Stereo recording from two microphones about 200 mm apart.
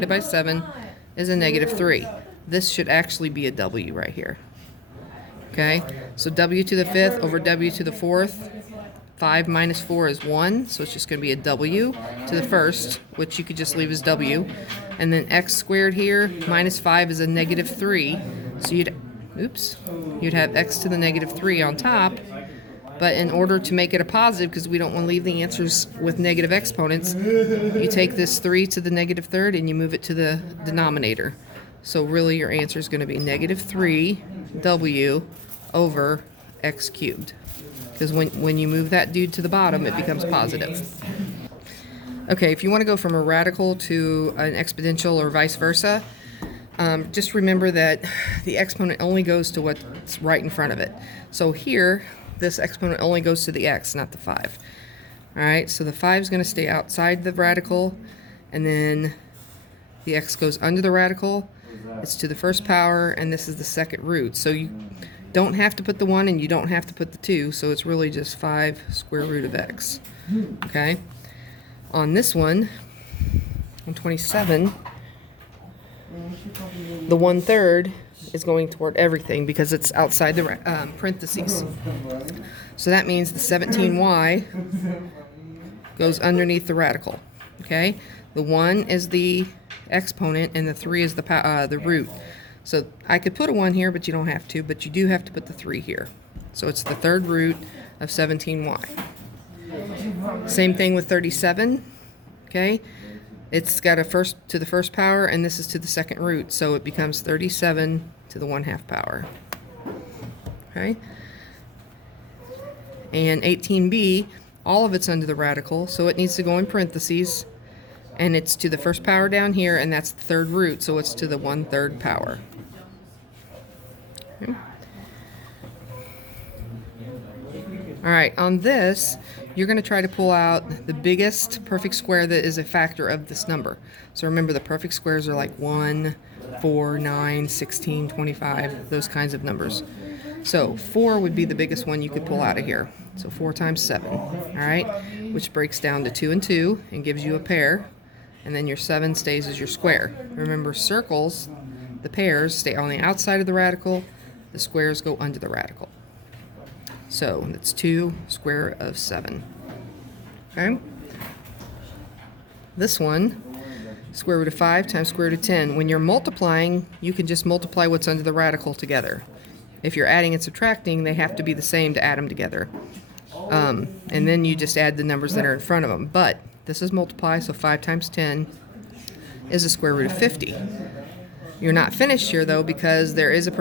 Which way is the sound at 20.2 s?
55° left (ahead or behind).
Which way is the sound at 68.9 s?
55° left (ahead or behind).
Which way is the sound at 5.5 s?
60° left (ahead or behind).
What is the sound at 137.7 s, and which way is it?
Speech, 55° left (ahead or behind).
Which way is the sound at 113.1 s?
60° left (ahead or behind).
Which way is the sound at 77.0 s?
30° left (ahead or behind).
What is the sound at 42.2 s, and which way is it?
Speech, 60° left (ahead or behind).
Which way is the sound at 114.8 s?
60° left (ahead or behind).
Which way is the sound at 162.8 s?
60° left (ahead or behind).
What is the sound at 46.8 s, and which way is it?
Speech, 55° left (ahead or behind).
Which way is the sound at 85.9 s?
55° left (ahead or behind).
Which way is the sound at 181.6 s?
60° left (ahead or behind).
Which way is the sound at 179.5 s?
60° left (ahead or behind).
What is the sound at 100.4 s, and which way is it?
A woman's voice, 60° left (ahead or behind).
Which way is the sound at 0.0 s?
60° left (ahead or behind).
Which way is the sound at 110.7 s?
55° left (ahead or behind).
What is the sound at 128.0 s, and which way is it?
Speech, 60° left (ahead or behind).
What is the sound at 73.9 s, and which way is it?
Speech, 60° left (ahead or behind).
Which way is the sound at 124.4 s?
60° left (ahead or behind).